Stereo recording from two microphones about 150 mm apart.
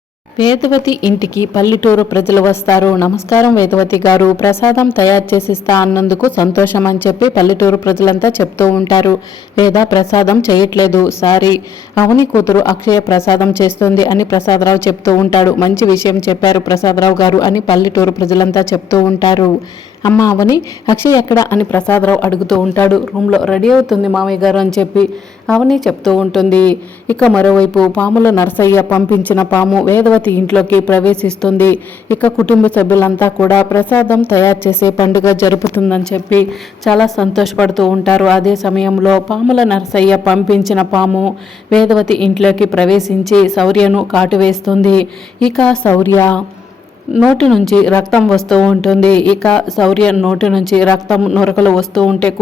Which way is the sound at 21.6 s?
10° left (ahead or behind).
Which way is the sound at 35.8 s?
5° left (ahead or behind).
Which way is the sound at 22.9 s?
5° left (ahead or behind).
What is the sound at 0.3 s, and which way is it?
A woman's voice, 30° left (ahead or behind).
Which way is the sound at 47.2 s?
5° left (ahead or behind).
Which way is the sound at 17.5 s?
25° left (ahead or behind).